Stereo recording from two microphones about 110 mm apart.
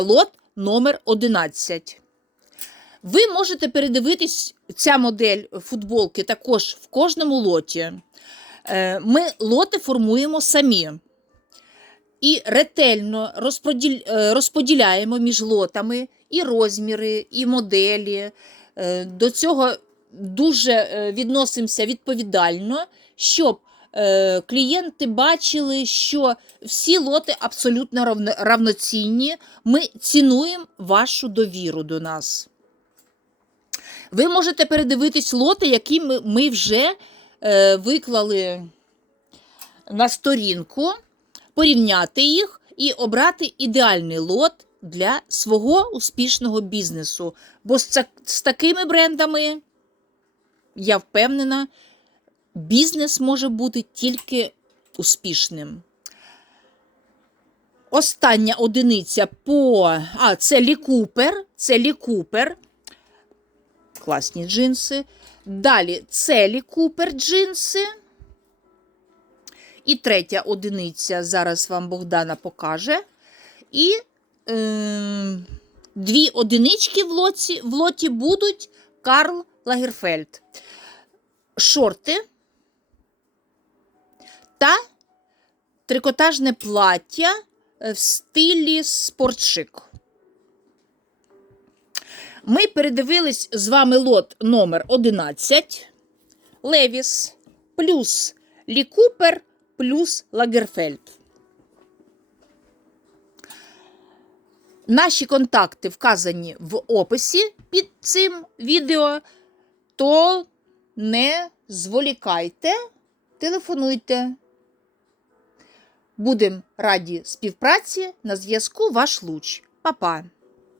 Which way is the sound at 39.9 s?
15° left (ahead or behind).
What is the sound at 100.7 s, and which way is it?
Speech, 45° right (ahead or behind).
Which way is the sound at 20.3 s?
60° right (ahead or behind).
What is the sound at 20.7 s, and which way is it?
A woman's voice, 40° right (ahead or behind).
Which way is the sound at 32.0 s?
45° right (ahead or behind).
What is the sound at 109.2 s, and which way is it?
A woman's voice, 40° right (ahead or behind).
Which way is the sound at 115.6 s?
35° right (ahead or behind).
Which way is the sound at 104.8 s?
40° right (ahead or behind).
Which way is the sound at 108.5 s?
20° right (ahead or behind).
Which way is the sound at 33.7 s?
25° right (ahead or behind).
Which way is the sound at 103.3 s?
35° right (ahead or behind).